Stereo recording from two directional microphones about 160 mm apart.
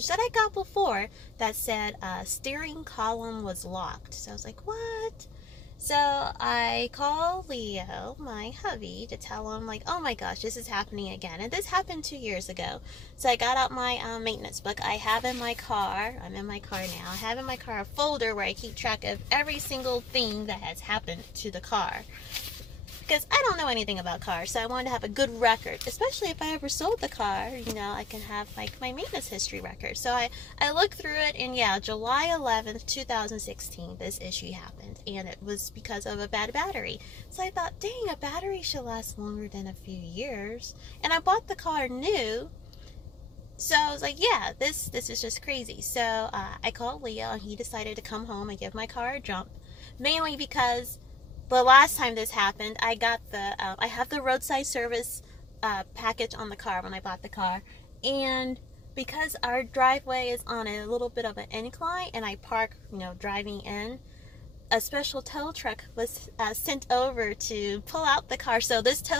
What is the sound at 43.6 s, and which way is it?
Speech, 10° left (ahead or behind).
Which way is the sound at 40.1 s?
10° left (ahead or behind).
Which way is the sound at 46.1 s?
10° left (ahead or behind).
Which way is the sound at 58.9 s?
15° left (ahead or behind).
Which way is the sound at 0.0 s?
5° left (ahead or behind).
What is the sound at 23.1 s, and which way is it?
A woman's voice, 5° left (ahead or behind).